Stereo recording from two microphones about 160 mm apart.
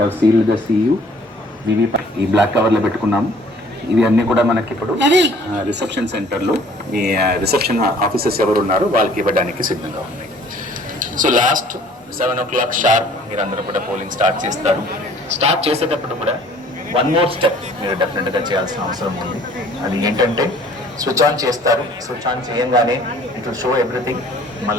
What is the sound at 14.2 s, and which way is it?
A man's voice, 50° right (ahead or behind).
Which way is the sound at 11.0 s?
55° right (ahead or behind).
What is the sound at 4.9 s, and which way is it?
Speech, 90° right.